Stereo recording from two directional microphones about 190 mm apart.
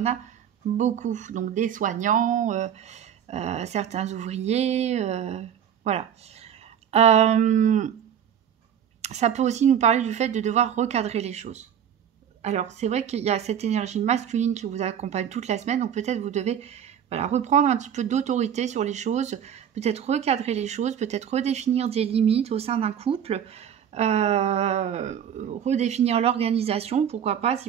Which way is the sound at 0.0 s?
35° right (ahead or behind).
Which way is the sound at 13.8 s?
35° right (ahead or behind).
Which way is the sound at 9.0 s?
35° right (ahead or behind).